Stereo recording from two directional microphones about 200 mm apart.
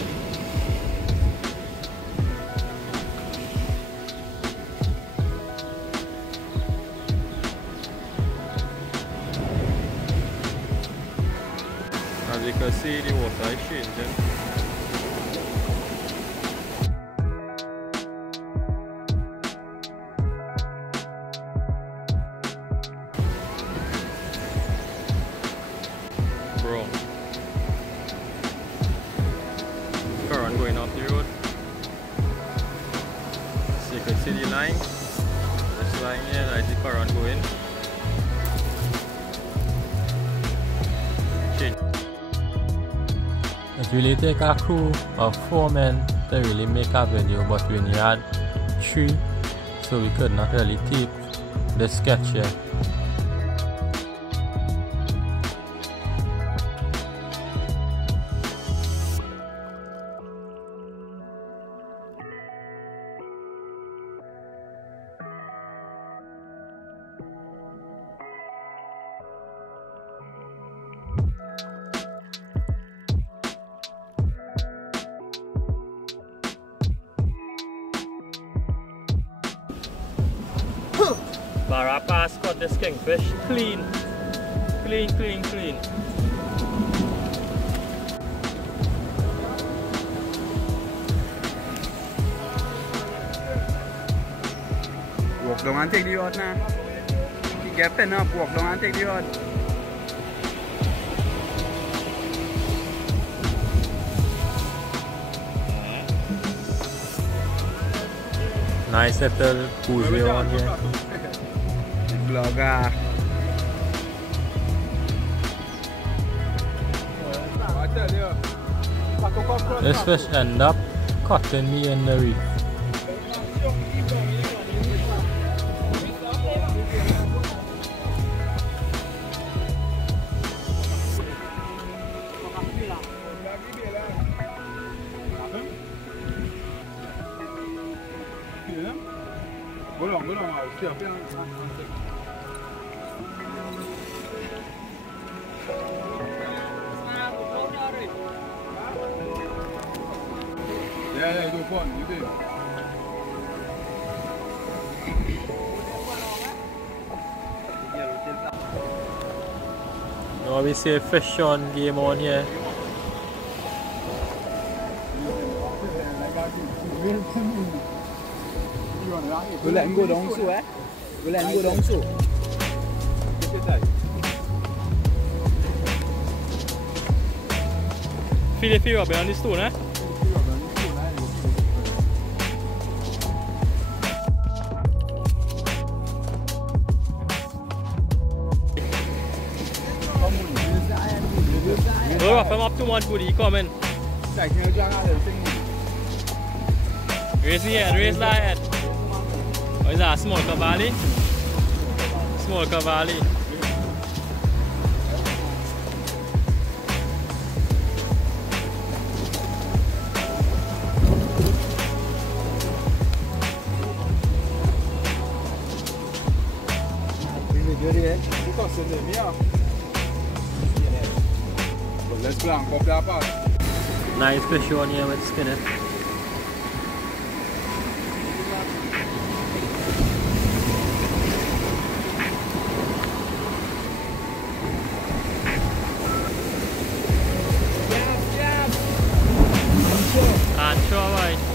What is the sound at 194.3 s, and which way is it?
Music, 45° right (ahead or behind).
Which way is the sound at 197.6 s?
Centre (ahead or behind).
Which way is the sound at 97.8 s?
10° right (ahead or behind).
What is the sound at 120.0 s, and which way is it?
Speech, 20° right (ahead or behind).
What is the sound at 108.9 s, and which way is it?
Speech, 10° right (ahead or behind).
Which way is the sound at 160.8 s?
10° right (ahead or behind).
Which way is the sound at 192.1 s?
Centre (ahead or behind).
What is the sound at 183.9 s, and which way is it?
Music, centre (ahead or behind).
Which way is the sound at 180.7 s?
Centre (ahead or behind).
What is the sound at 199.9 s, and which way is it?
Speech, centre (ahead or behind).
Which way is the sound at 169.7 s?
35° left (ahead or behind).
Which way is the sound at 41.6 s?
Centre (ahead or behind).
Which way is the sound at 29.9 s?
Centre (ahead or behind).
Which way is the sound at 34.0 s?
Centre (ahead or behind).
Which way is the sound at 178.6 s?
5° right (ahead or behind).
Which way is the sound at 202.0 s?
Centre (ahead or behind).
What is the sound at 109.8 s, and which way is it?
Speech, 5° right (ahead or behind).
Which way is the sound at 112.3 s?
5° right (ahead or behind).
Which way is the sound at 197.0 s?
Centre (ahead or behind).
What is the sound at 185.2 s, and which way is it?
Music, centre (ahead or behind).